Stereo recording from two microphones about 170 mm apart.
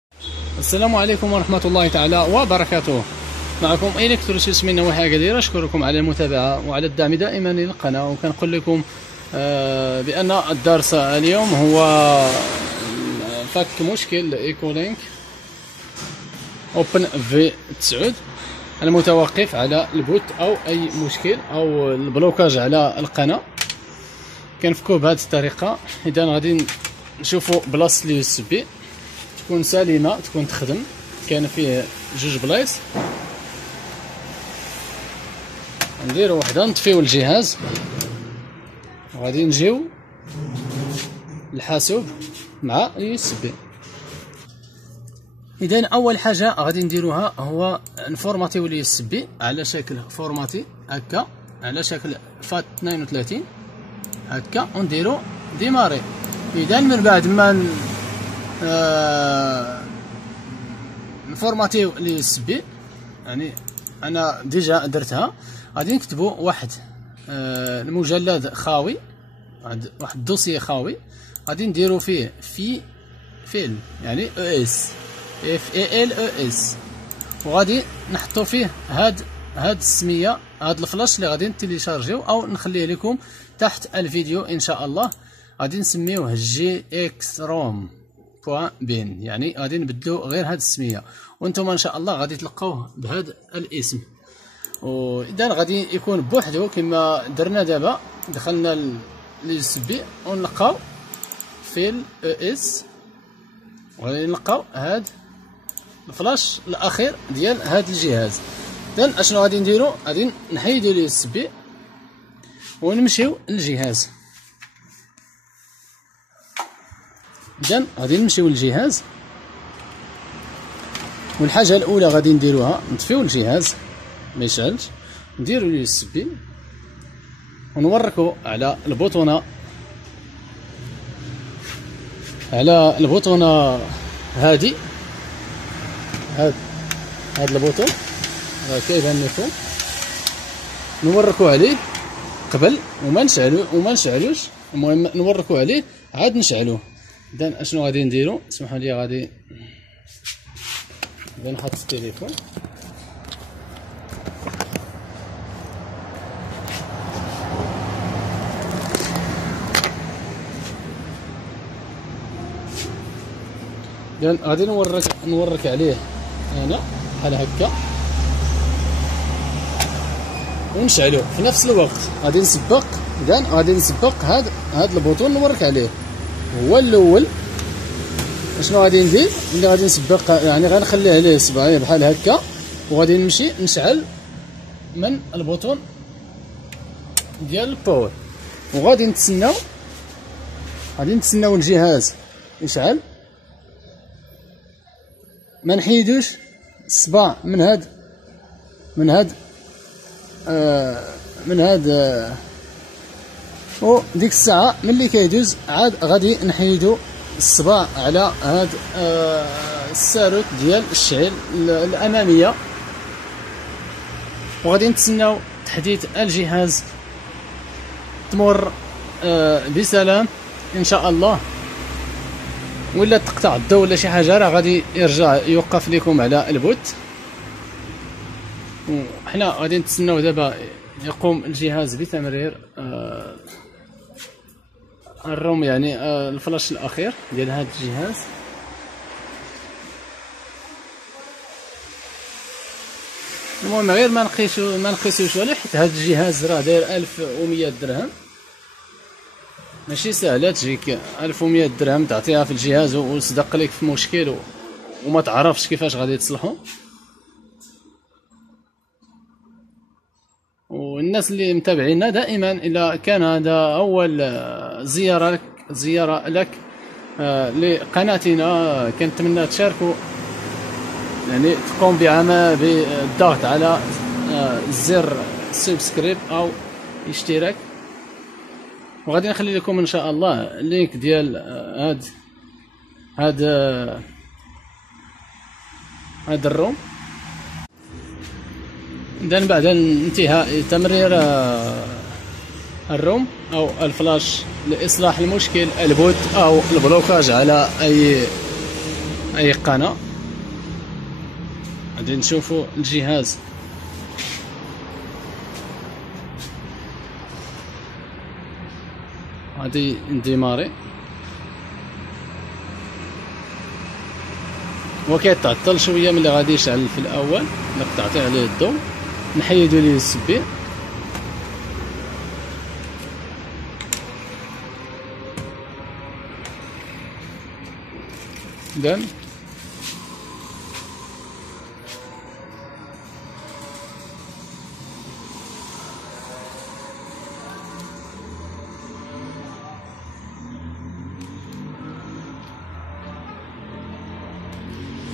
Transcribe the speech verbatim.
السلام عليكم ورحمة الله تعالى وبركاته. معكم إلكتروسيس من نواحي أكادير. أشكركم على المتابعة وعلى الدعم دائما للقناة، وكنقول لكم بأن الدرس اليوم هو فك مشكل إيكولينك أوبن في تسعود المتوقف على البث أو أي مشكل أو البلوكاج على القناة. كنفكوه بهذه الطريقة. إذا غادي نشوفوا بلاصة اليو اس بي تكون سليمة، تكون تخدم. كان فيه جوج بلايص، نديرو وحدة نطفيو الجهاز، وغادي نجيو الحاسوب مع اليو اس بي. اذا اول حاجه غادي نديروها هو نفورماتيو اليو اس بي على شكل فورماتي هكا، على شكل فات اثنين وثلاثين هكا، ونديرو ديماري. اذا من بعد ما آه نفورماتيو اليو اس بي، يعني انا ديجا درتها، غادي نكتبو واحد آه المجلد خاوي، واحد الدوسي خاوي، غادي نديرو فيه في فيل يعني او اس اف اي ال او اس، وغادي نحطو فيه هاد هاد السميه، هاد الفلاش اللي غادي نتيليشارجيو او نخليه لكم تحت الفيديو ان شاء الله. غادي نسميوه جي اكس روم بوان بين، يعني غادي نبدلو غير هاد السميه، وانتم ان شاء الله غادي تلقاوه بهذا الاسم. واذا غادي يكون بوحدو كما درنا دابا. دخلنا اليو اس بي ونلقاو فيل او اس، وغادي نلقاو هاد الفلاش الاخير ديال هاد الجهاز. اذا اشنو غادي نديرو؟ غادي نحيدو اليو اس بي ونمشيو للجهاز. اذا غادي نمشيو للجهاز، والحاجه الاولى غادي نديروها نطفيو الجهاز ما يشعلش، نديرو اليو اس بي ونوركو على البوطونه، على البوطونه هادي، هاد هاد البوطون كيبان لكم، نوركو عليه قبل وما نشعلو وما نشعلوش، المهم نوركو عليه عاد نشعلوه. اذا اشنو غادي نديرو؟ اسمحوا لي، غادي غادي نحط التليفون، اذا غادي نورك نورك عليه هنا بحال هكا ونشعلو في نفس الوقت. غادي نسبق، اذا غادي نسبق هاد هاد البوطون نورك عليه هو الاول. اشنو غادي ندير؟ ملي غادي نسبق يعني غنخليه عليه صباعي بحال هكا، وغادي نمشي نشعل من البوطون ديال الباور، وغادي نتسناو غادي نتسناو الجهاز يشعل. ما نحيدوش الصباع من هاد من هاد آه من هاد آه وديك الساعه ملي كيدوز عاد غادي نحيدو الصباع على هاد آه الساروت ديال الشعل الاماميه، وغادي نتسناو تحديث الجهاز تمر آه بسلام ان شاء الله. ولا تقطع الضوء ولا شي حاجه راه غادي يرجع يوقف لكم على البث. وحنا غادي نتسناو دابا يقوم الجهاز بتمرير آه الروم يعني آه الفلاش الاخير ديال هذا الجهاز. المهم غير ما نقيسو ما نقيسوش عليه، حيت هذا الجهاز راه داير ألف ومية درهم، ماشي ساهله تجيك ألف ومية درهم تعطيها في الجهاز وصدق لك في مشكل وما تعرفش كيفاش غادي تصلحو. والناس اللي متابعينا دائما الا كان هذا اول زياره لك زياره لك آه لقناتنا، كنتمنى تشاركوا يعني تقوم بعمل بالضغط على آه زر سبسكريب او اشتراك. وغادي نخلي لكم ان شاء الله اللينك ديال هاد هاد هاد الروم. اذا بعد انتهاء تمرير الروم او الفلاش لاصلاح المشكل البوت او البلوكاج على اي اي قناه، غادي نشوفوا الجهاز غادي نديماري وكيتعطل شويه ملي غادي يشعل في الاول. الا قطعتي عليه الضوء نحيدو ليه السبي اذا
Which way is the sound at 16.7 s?
10° left (ahead or behind).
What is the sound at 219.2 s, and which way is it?
Speech, 5° right (ahead or behind).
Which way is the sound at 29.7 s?
10° left (ahead or behind).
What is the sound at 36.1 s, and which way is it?
Speech, 5° right (ahead or behind).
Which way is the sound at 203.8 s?
15° left (ahead or behind).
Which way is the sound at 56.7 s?
20° left (ahead or behind).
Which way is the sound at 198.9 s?
20° left (ahead or behind).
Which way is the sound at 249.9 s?
Centre (ahead or behind).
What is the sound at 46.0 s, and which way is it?
Speech, 15° left (ahead or behind).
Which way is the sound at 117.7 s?
25° left (ahead or behind).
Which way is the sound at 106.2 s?
20° left (ahead or behind).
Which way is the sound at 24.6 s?
10° left (ahead or behind).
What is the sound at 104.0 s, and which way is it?
Speech, 20° left (ahead or behind).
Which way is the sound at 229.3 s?
5° left (ahead or behind).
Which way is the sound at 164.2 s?
20° left (ahead or behind).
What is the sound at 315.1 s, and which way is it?
Speech, 10° left (ahead or behind).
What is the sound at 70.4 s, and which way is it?
Speech, 20° left (ahead or behind).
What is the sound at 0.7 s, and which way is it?
Speech, 20° left (ahead or behind).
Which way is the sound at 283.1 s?
10° right (ahead or behind).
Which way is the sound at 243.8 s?
Centre (ahead or behind).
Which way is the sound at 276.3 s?
5° left (ahead or behind).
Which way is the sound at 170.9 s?
50° left (ahead or behind).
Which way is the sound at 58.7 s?
15° left (ahead or behind).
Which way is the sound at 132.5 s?
15° left (ahead or behind).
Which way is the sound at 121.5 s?
20° left (ahead or behind).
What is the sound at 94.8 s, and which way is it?
Speech, 20° left (ahead or behind).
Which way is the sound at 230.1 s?
5° left (ahead or behind).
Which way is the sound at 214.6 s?
15° left (ahead or behind).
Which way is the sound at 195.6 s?
20° left (ahead or behind).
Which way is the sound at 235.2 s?
10° left (ahead or behind).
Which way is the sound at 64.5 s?
20° left (ahead or behind).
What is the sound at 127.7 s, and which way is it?
Speech, 15° left (ahead or behind).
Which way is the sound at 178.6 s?
25° left (ahead or behind).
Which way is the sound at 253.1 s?
Centre (ahead or behind).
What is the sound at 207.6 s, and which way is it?
Speech, 25° left (ahead or behind).